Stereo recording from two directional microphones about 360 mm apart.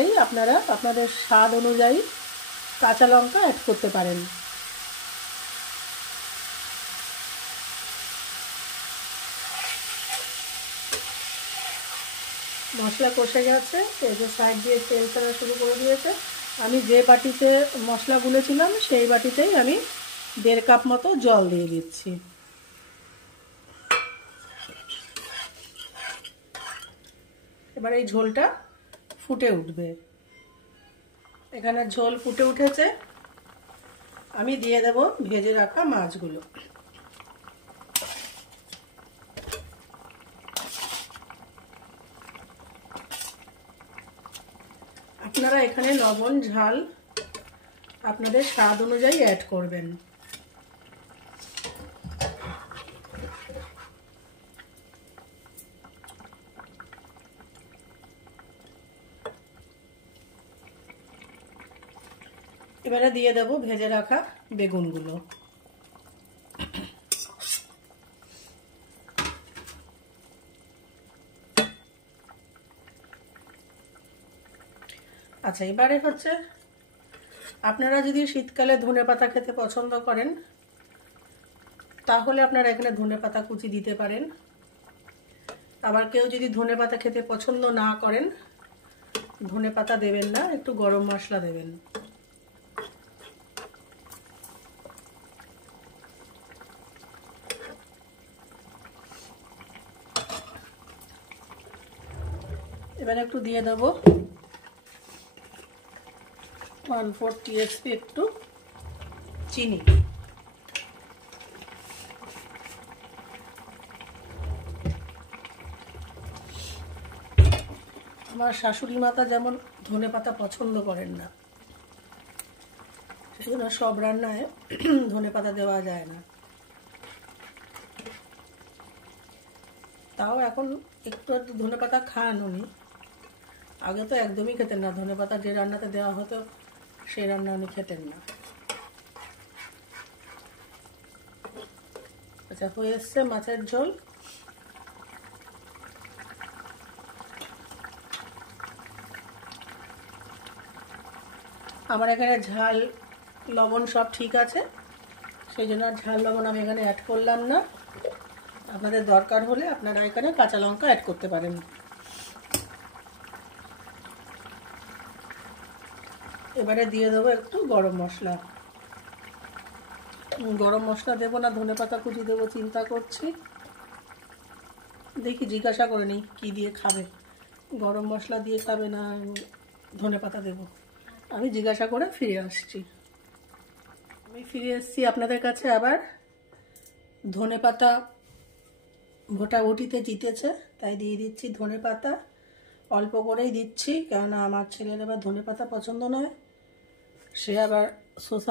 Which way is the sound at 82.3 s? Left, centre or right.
Left.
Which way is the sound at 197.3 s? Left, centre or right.
Centre.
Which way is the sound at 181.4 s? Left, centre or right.
Centre.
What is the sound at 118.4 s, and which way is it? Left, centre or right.
Speech, centre.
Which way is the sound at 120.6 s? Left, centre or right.
Left.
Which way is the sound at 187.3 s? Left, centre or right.
Centre.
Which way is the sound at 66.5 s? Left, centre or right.
Left.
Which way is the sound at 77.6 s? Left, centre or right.
Left.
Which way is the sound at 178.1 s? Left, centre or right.
Centre.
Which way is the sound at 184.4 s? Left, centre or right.
Centre.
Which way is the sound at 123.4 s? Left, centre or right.
Left.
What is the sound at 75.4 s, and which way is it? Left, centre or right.
A woman's voice, left.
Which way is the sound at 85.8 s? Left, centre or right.
Left.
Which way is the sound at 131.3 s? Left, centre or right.
Left.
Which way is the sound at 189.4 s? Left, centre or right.
Centre.